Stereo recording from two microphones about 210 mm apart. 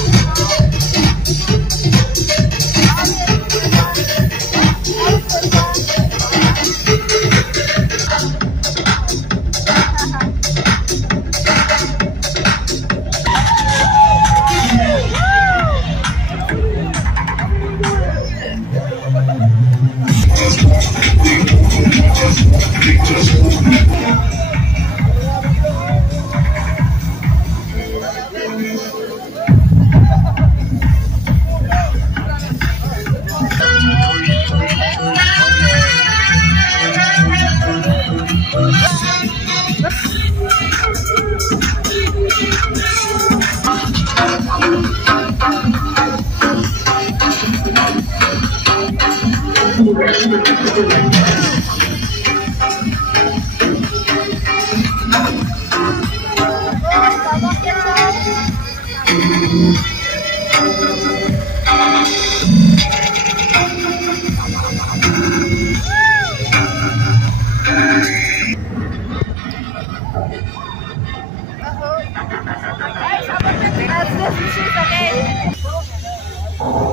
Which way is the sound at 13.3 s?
Centre (ahead or behind).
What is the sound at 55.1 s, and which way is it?
Music, 15° left (ahead or behind).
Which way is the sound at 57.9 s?
45° left (ahead or behind).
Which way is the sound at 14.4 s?
Centre (ahead or behind).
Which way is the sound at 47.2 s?
25° left (ahead or behind).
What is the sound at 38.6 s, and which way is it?
Music, 55° left (ahead or behind).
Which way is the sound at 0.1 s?
50° left (ahead or behind).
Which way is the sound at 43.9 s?
Centre (ahead or behind).